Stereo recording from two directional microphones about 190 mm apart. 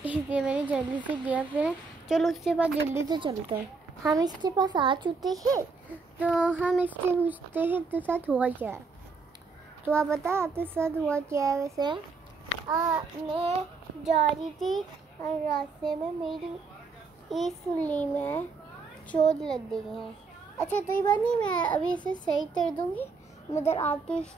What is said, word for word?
इसलिए मैंने जल्दी से गया। फिर चलो उसके पास जल्दी से चलते हैं। हम इसके पास आ चुके हैं तो हम इससे पूछते हैं तो साथ हुआ क्या है। तो आप बता आपके साथ हुआ क्या है। वैसे आ, मैं जा रही थी रास्ते में, मेरी इस उंगली में चोट लग गई है। अच्छा तो ये बात नहीं, मैं अभी इसे सही कर दूँगी, मगर आप तो इस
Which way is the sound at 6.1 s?
5° right (ahead or behind).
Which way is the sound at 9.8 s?
15° right (ahead or behind).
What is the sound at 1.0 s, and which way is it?
Speech, 5° right (ahead or behind).